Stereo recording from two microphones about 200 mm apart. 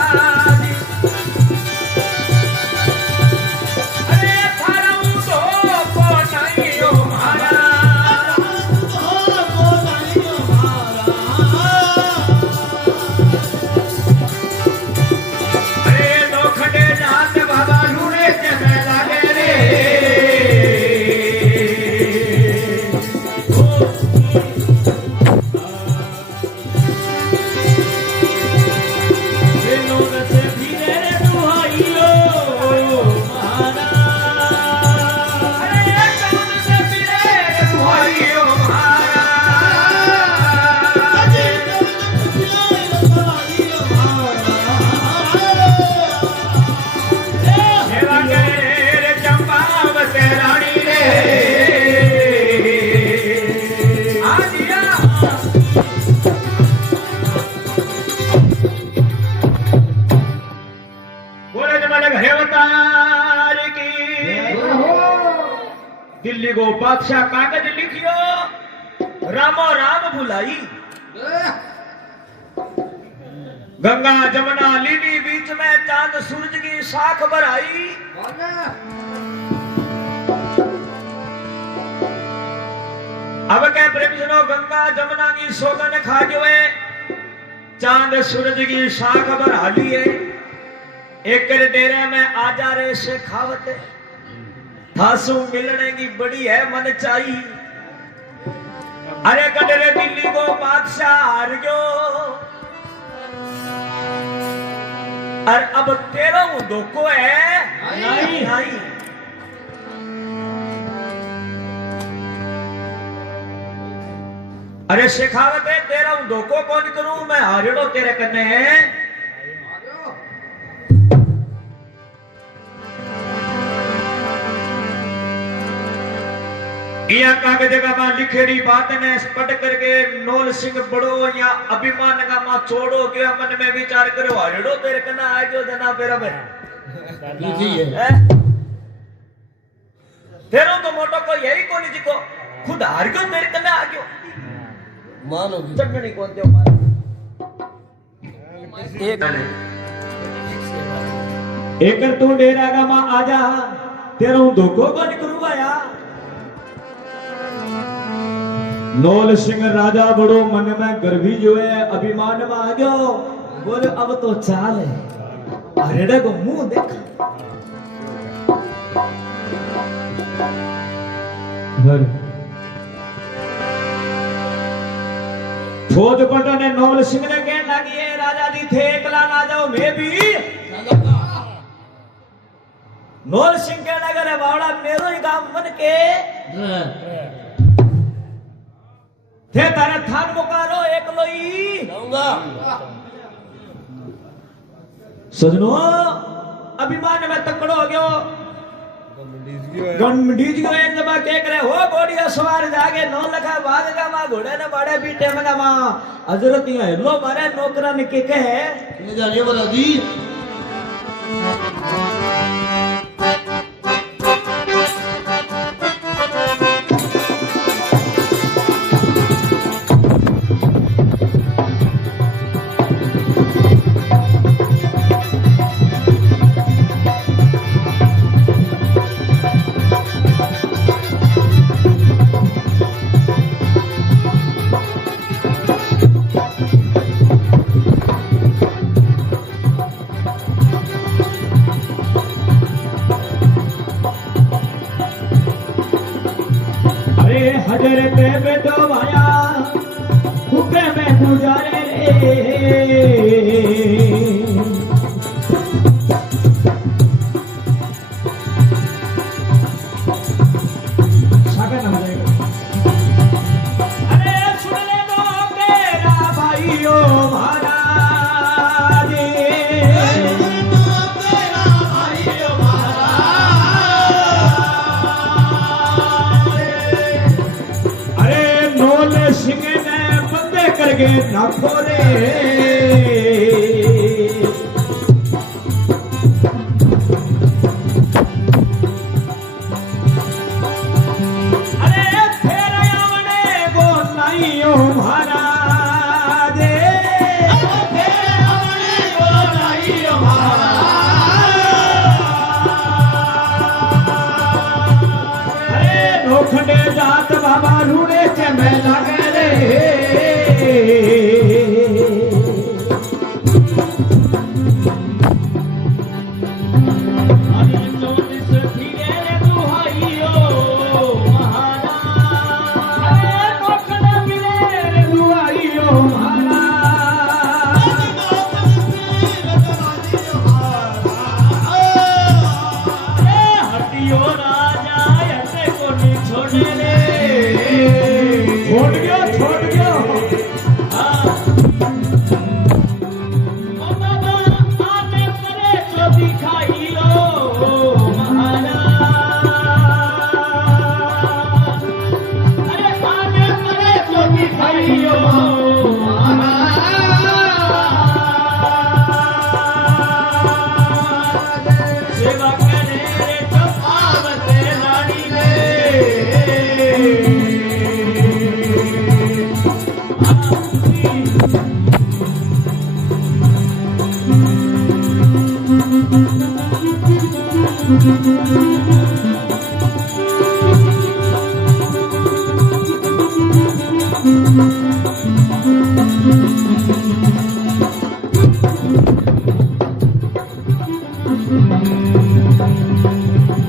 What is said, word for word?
दिल्ली को बादशाह कागज लिखियो रामो राम भुलाई गंगा जमुना लीली बीच में चांद सूरज की शाख बराई अब क्या प्रेम सुनो गंगा जमुना की सोगन खा जो है चांद सूरज की शाख बरा लिए एक डेरे में आजा रे से खावते थासू मिलने की बड़ी है मन चाहिए अरे कटरे दिल्ली को बादशाह हार गयो और अब तेरा धोखो है नहीं नहीं अरे शेखावत है तेरा धोखो कौन करूं मैं हारियो तेरे कन्ने है या कागज का मां लिखेरी बात ने पढ़ करके नौल सिंह बड़ो या अभिमान का मां छोड़ो गया मन में विचार करो हरड़ो तेरे कना आ गयो जना पेरा में जी है तेरो तो मोटो को यही कोनी जी को खुद हार गयो तेरे कना आ गयो मानो जी चटनी कौन ते मार एक एक तू डेरा का मां आजा तेरो धोखो कोनी करवाया नौल सिंह राजा बड़ो मन में गर्वी जो है अभिमान में आ गयो बोले अब तो चाल है अरेड़े को मुंह देख फौज पटो ने नौल सिंह ने कहने लगी है राजा जी थे एकला ना जाओ मैं भी नौल सिंह कहने लगे बावड़ा मेरो ही काम मन के थे तारे थान मुकारो एक लोई जाऊंगा सजनो अभिमान में तकड़ो हो गयो गंडीज गयो एक नमा के करे हो घोड़िया सवार जागे नौ लखा बाद का मा घोड़े ने बड़े पीटे में का मा हजरत ही हेलो मारे नौकरा ने के कहे ये जानिए बता दी हजरत बेटो माया हुक्म में गुजारे सागर नाम अरे सुन ले दो मेरा भाइयों महाराज सिंह ने बंदे करके ना खोले अरे फिर आमने वो नहीं हो महाराज फिर आमने वो नहीं हो महाराज अरे नोखंडे जात बाबा रूड़े चे में लगे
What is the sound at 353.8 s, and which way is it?
Music, 35° left (ahead or behind).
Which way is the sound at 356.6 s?
35° left (ahead or behind).